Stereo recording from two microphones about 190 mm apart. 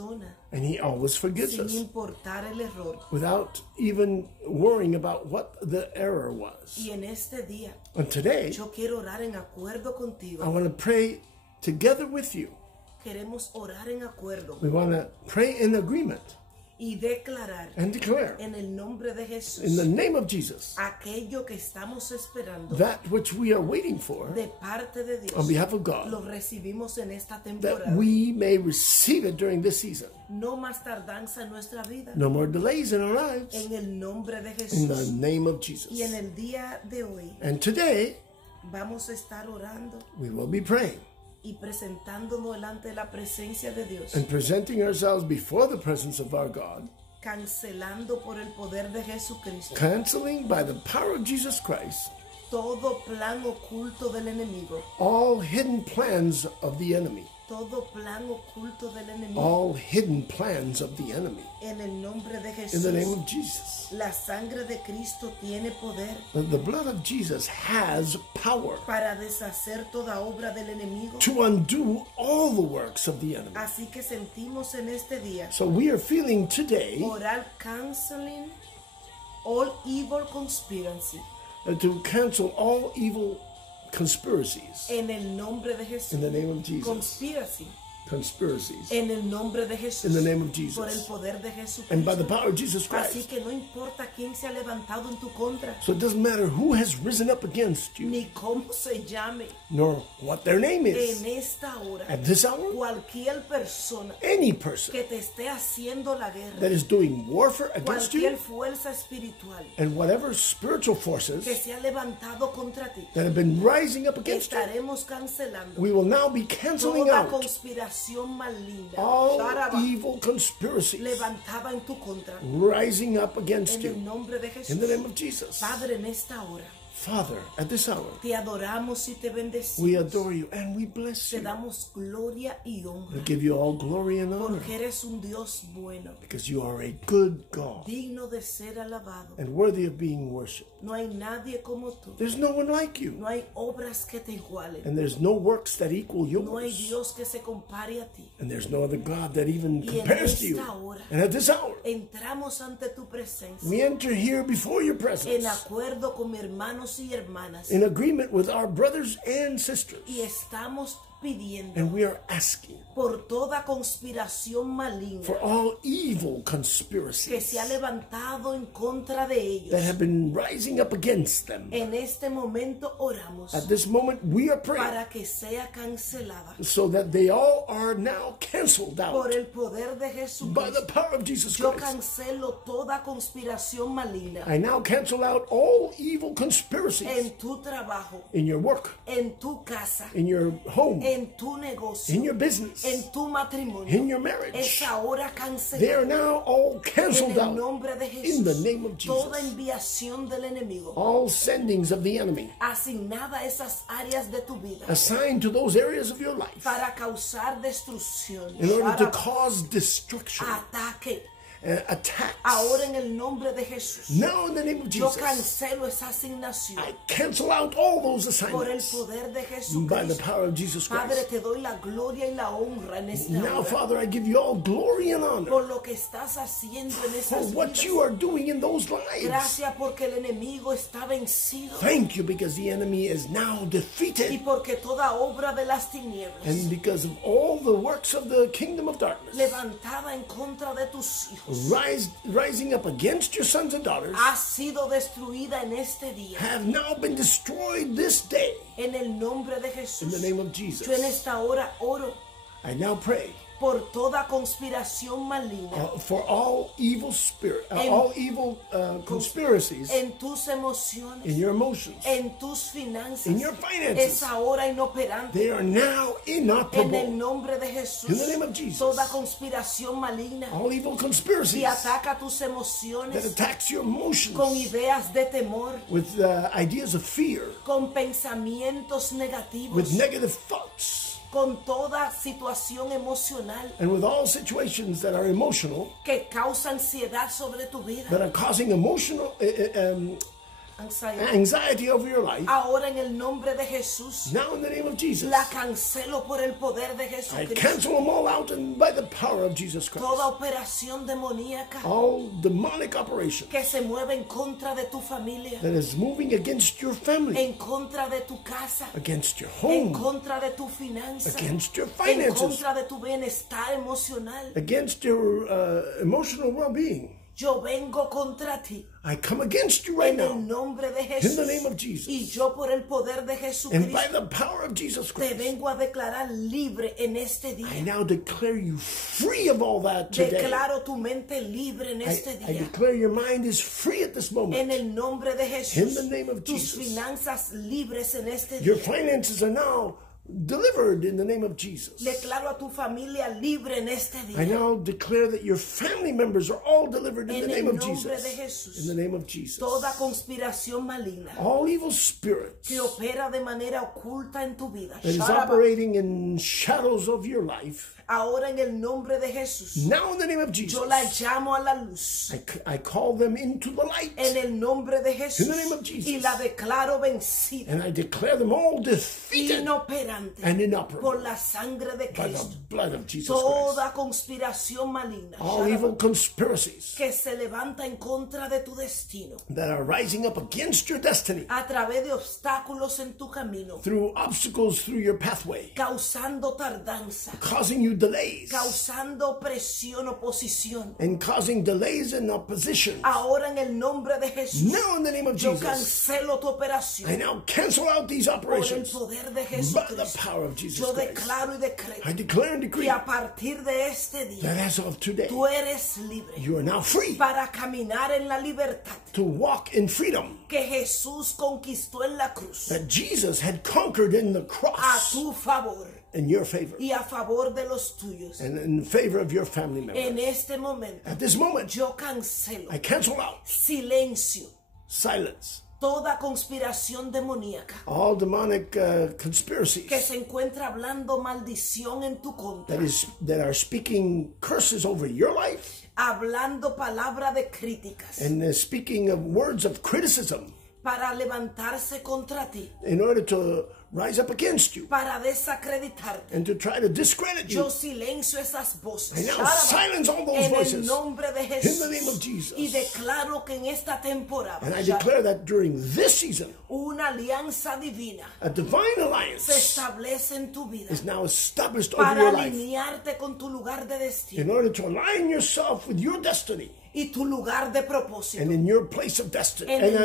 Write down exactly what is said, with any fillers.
And he always forgives us. Sin importar el error. Without even worrying about what the error was. Y en este día, and today, yo quiero orar en acuerdo contigo. I want to pray together with you. Queremos orar en acuerdo. We want to pray in agreement. Y declarar and declare en el nombre de Jesús, in the name of Jesus, aquello que estamos esperando, that which we are waiting for, de parte de Dios, on behalf of God, lo recibimos en esta temporada, that we may receive it during this season. No más tardanza en nuestra vida. No more delays in our lives. En el nombre de Jesús. In the name of Jesus. Y en el día de hoy, and today, vamos a estar orando. We will be praying. Y presentándonos delante de la presencia de Dios. And presenting ourselves before the presence of our God. Cancelando por el poder de Jesucristo. Canceling by the power of Jesus Christ. Todo plan oculto del enemigo. All hidden plans of the enemy. Todo plan oculto del enemigo. All hidden plans of the enemy. En el nombre de Jesús. In the name of Jesus. La sangre de Cristo tiene poder. The blood of Jesus has power. Para deshacer toda obra del enemigo. To undo all the works of the enemy. Así que sentimos en este día. So we are feeling today. Oral canceling all evil conspiracy. Uh, to cancel all evil conspiracies. En el nombre de Jesús. In the name of Jesus. Conspiracy. Conspiracies. En el nombre de Jesús. In the name of Jesus. Por el poder de Jesús. And by the power of Jesus Christ. Así que no importa quién se ha levantado en tu contra. So it doesn't matter who has risen up against you. Ni cómo se llame. Nor what their name is. En esta hora. At this hour. Cualquier persona. Any person. Que te esté haciendo la guerra. That is doing warfare against you. Cualquier fuerza espiritual. And whatever spiritual forces. Que se ha levantado contra ti. That have been rising up against Estaremos you. Cancelando. We will now be canceling Toda out. Conspiración maligna. All evil conspiracies levantada en tu contra. Rising up against en you. El nombre de Jesús. In the name of Jesus. Padre, en esta hora. Father, at this hour, te adoramos y te bendecimos. We adore you and we bless you. Te damos gloria y honra. We give you all glory and honor. Porque eres un Dios bueno. Because you are a good God. Digno de ser alabado. And worthy of being worshipped. No hay nadie como tú. There's no one like you. No hay obras que te igualen. And there's no works that equal yours. No hay Dios que se compare a ti. And there's no other God that even compares to you. Hora, and at this hour, entramos ante tu presencia. We enter here before your presence. En acuerdo con mi hermano y hermanas. In agreement with our brothers and sisters. Y estamos pidiendo. And we are asking. Por toda conspiración maligna. For all evil conspiracies. Que se ha levantado en contra de ellos. That have been rising up against them. En este momento oramos. At this moment we are praying. Para que sea cancelada. So that they all are now canceled out. Por el poder de Jesucristo. By the power of Jesus Christ. Yo cancelo toda conspiración maligna. I now cancel out all evil conspiracies. En tu trabajo. In your work. En tu casa. In your home. En tu negocio. In your business. En tu matrimonio. In your marriage. Es ahora cancelado. They are now all canceled out. En el nombre de Jesús. In the name of Jesus. Toda enviación del enemigo. All sendings of the enemy. Asignada a esas áreas de tu vida. Assigned to those areas of your life. Para causar destrucción. In order to cause destruction. Ataque. Uh, attacks. Ahora en el nombre de Jesús. Now in the name of Jesus. Yo cancelo esa asignación. I cancel out all those assignments. Por el poder de Jesucristo. By the power of Jesus Christ. Padre, te doy la gloria y la honra en esta Now, hora. Father, I give you all glory and honor. Por lo que estás haciendo en esas For what vidas. You are doing in those lives. Gracias porque el enemigo está vencido. Thank you because the enemy is now defeated. Y porque toda obra de las tinieblas. And because of all the works of the kingdom of darkness. Levantada en contra de tus hijos. Rise, rising up against your sons and daughters ha sido destruida en este día. Have now been destroyed this day. En el nombre de Jesús. In the name of Jesus. Yo en esta hora oro. I now pray por toda conspiración maligna, uh, for all evil spirit, uh, en, all evil uh, conspiracies, en tus emociones, in your emotions, en tus finanzas, in your finances, es ahora inoperante. They are now inoperable. En el nombre de Jesús, in the name of Jesus. Toda conspiración maligna, all evil conspiracies, que ataca tus emociones, that attacks your emotions, con ideas de temor, with uh, ideas of fear, con pensamientos negativos, with negative thoughts, con toda situación emocional, and with all situations that are emotional, que causa ansiedad sobre tu vida, that are causing emotional uh, um, anxiety. anxiety over your life. Ahora en el nombre de Jesús, now in the name of Jesus, la cancelo por el poder de Jesucristo. I cancel them all out and by the power of Jesus Christ. Toda operación demoníaca, all demonic operations, que se mueve en contra de tu familia, that is moving against your family, en contra de tu casa, against your home, en contra de tu finanza, against your finances, en contra de tu bienestar emocional, against your uh, emotional well-being. Yo vengo contra ti. I come against you right now. En el nombre de Jesús. In the name of Jesus. Y yo por el poder de Jesucristo. And by the power of Jesus Christ. Te vengo a declarar libre en este día. I now declare you free of all that today. Declaro tu mente libre en este día. I, I declare your mind is free at this moment. En el nombre de Jesús. In the name of Jesus. Tus finanzas libres en este día. Your finances are now delivered in the name of Jesus. Declaro a tu familia libre en este día. I now declare that your family members are all delivered in en the name of Jesus. De Jesús. In the name of Jesus. Toda conspiración maligna, all evil spirits, que opera de manera oculta en tu vida, that is operating in shadows of your life, ahora en el nombre de Jesús, now in the name of Jesus, yo la llamo a la luz. I, I call them into the light. En el nombre de Jesús. In the name of Jesus. Y la declaro vencida. And I declare them all defeated. Inoperante. And inoperable. Por la sangre de Cristo. By the blood of Jesus Toda Christ. Conspiración maligna. All evil conspiracies. Que se levanta en contra de tu destino. That are rising up against your destiny. A través de obstáculos en tu camino. Through obstacles through your pathway. Causando tardanza. Causing you delays. Causando presión, oposición. And causing delays and opposition. Ahora en el nombre de Jesús. Now in the name of Jesus. Yo cancelo tu operación. I now cancel out these operations. Por el poder de Jesucristo. Power of Jesus Yo declaro y decreto I declare and decree que a partir de este día that as of today, tú eres libre you are now free para caminar en la libertad to walk in freedom que Jesús conquistó en la cruz that Jesus had conquered in the cross a tu favor in your favor y a favor de los tuyos and in favor of your family members. En este momento, at this moment, yo cancelo I cancel out silencio silence toda conspiración demoníaca, all demonic uh, conspiracies que se encuentra hablando maldición en tu contra, that is that are speaking curses over your life, hablando palabra de críticas, and uh, speaking of words of criticism para levantarse contra ti, in order to rise up against you, para desacreditarte, and to try to discredit you. Yo silencio esas voces. I now silence all those en voices. El nombre de Jesús. In the name of Jesus. Y declaro que en esta temporada, and I declare that during this season, una alianza divina, a divine alliance, se establece en tu vida, is now established over your life, para alinearte con tu lugar de destino, in order to align yourself with your destiny. Y tu lugar de propósito. And in your place of destiny. En and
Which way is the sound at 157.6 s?
45° left (ahead or behind).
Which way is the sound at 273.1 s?
45° left (ahead or behind).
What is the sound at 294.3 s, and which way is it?
Speech, 45° left (ahead or behind).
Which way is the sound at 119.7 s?
45° left (ahead or behind).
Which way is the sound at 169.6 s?
45° left (ahead or behind).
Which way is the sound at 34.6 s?
35° left (ahead or behind).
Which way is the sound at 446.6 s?
45° left (ahead or behind).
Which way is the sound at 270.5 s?
40° left (ahead or behind).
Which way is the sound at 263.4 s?
45° left (ahead or behind).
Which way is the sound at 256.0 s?
45° left (ahead or behind).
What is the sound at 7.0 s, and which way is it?
A woman's voice, centre (ahead or behind).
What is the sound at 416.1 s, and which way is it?
Speech, 45° left (ahead or behind).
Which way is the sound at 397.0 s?
45° left (ahead or behind).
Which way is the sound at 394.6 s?
45° left (ahead or behind).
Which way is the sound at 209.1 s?
45° left (ahead or behind).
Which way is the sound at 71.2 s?
45° left (ahead or behind).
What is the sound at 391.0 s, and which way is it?
Speech, 45° left (ahead or behind).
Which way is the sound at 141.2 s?
Centre (ahead or behind).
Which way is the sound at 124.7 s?
50° left (ahead or behind).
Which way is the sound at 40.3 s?
45° left (ahead or behind).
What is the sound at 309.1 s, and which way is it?
Speech, 45° left (ahead or behind).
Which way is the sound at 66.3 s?
45° left (ahead or behind).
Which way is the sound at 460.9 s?
45° left (ahead or behind).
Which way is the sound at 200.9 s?
40° left (ahead or behind).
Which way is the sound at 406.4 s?
45° left (ahead or behind).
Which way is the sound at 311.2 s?
45° left (ahead or behind).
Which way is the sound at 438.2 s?
45° left (ahead or behind).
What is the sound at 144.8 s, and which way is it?
Speech, 40° left (ahead or behind).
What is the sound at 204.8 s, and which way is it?
Speech, 45° left (ahead or behind).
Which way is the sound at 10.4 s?
45° left (ahead or behind).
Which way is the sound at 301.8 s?
40° left (ahead or behind).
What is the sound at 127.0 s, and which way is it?
Speech, 45° left (ahead or behind).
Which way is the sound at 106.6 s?
45° left (ahead or behind).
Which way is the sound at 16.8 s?
Centre (ahead or behind).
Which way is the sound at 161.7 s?
45° left (ahead or behind).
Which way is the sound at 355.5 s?
45° left (ahead or behind).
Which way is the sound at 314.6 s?
45° left (ahead or behind).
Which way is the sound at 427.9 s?
45° left (ahead or behind).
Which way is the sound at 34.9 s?
50° left (ahead or behind).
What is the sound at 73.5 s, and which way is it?
Music, centre (ahead or behind).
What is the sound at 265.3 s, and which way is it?
Speech, 40° left (ahead or behind).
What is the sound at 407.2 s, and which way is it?
Speech, centre (ahead or behind).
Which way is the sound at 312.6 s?
Centre (ahead or behind).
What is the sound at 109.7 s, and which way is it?
Speech, 40° left (ahead or behind).